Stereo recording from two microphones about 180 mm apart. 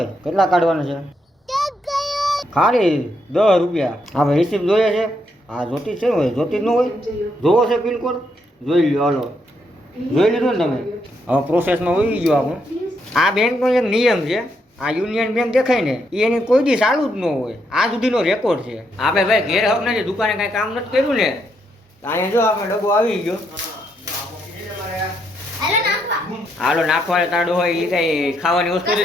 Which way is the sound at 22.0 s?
15° left (ahead or behind).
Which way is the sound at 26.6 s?
Centre (ahead or behind).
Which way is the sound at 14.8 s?
5° right (ahead or behind).